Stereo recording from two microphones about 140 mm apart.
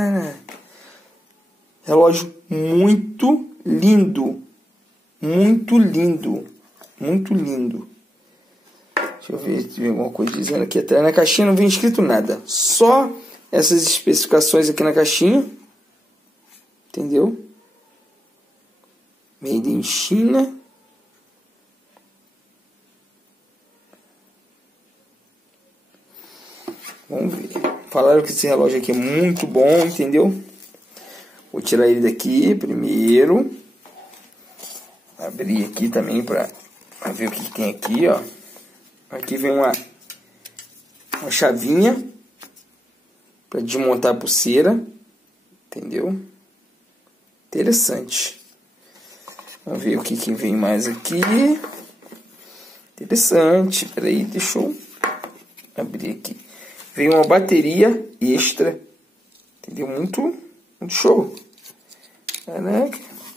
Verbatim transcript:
Relógio muito lindo. Muito lindo. Muito lindo. Deixa eu ver se tem alguma coisa dizendo aqui atrás. Na caixinha não vem escrito nada. Só essas especificações aqui na caixinha. Entendeu? Made in China. Vamos ver. Falaram que esse relógio aqui é muito bom, entendeu? Vou tirar ele daqui primeiro. Abrir aqui também para ver o que, que tem aqui, ó. Aqui vem uma, uma chavinha para desmontar a pulseira. Entendeu? Interessante. Vamos ver o que, que vem mais aqui. Interessante. Peraí, deixa eu abrir aqui. Vem uma bateria extra. Entendeu? Muito, muito show. Caraca.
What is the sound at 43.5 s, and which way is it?
Speech, centre (ahead or behind).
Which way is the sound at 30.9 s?
Centre (ahead or behind).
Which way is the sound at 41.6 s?
5° left (ahead or behind).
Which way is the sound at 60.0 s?
5° left (ahead or behind).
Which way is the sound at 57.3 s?
5° left (ahead or behind).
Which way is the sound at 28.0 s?
Centre (ahead or behind).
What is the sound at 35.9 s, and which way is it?
Speech, 15° left (ahead or behind).